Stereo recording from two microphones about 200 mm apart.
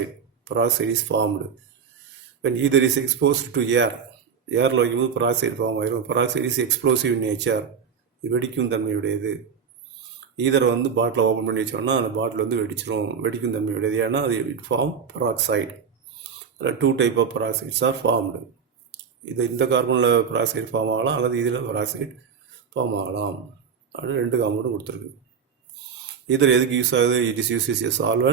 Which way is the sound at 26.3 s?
65° right (ahead or behind).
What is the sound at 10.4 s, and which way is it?
Speech, 60° right (ahead or behind).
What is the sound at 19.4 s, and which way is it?
Speech, 60° right (ahead or behind).